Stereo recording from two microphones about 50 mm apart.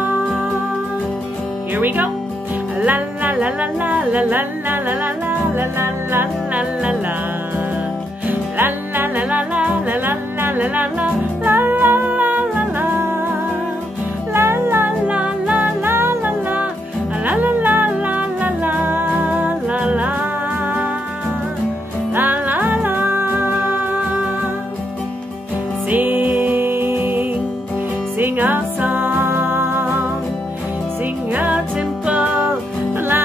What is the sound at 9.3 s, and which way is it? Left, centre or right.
Music, right.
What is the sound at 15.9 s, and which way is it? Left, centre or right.
Music, right.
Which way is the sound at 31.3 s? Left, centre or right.
Right.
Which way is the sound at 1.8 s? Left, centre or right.
Right.